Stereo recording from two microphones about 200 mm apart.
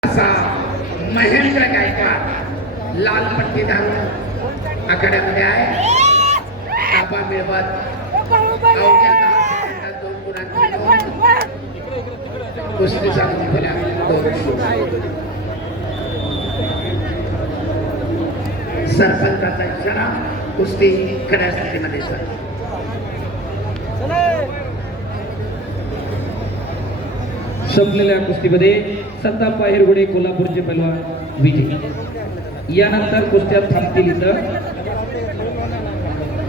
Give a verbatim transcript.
असा महेंद्र गायकवाड लाल पट्टी घालून आखाड्यामध्ये आहे. तापा मिळवत अवघ्या दहा सेकंदात दोन गुणांची नोंद कुस्ती चालू झाल्या. सरपंचाचा इशारा कुस्ती करण्यासाठी मध्ये सर संपलेल्या कुस्तीमध्ये संताप हिरगुडे कोल्हापूरचे पैलवान विजयी. यानंतर कुस्त्या थांबतील इथं.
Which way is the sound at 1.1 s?
55° left (ahead or behind).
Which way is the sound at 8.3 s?
45° right (ahead or behind).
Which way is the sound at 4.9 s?
60° left (ahead or behind).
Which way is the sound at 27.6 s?
55° left (ahead or behind).